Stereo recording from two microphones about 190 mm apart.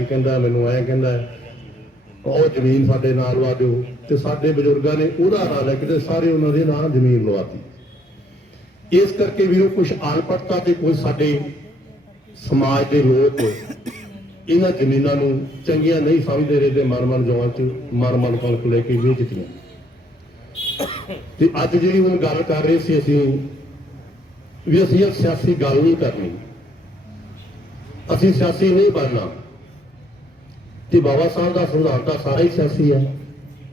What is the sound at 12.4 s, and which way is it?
A man's voice, 60° left (ahead or behind).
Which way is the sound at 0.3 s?
60° left (ahead or behind).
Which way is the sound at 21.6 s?
55° left (ahead or behind).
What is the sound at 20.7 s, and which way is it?
Cough, 30° left (ahead or behind).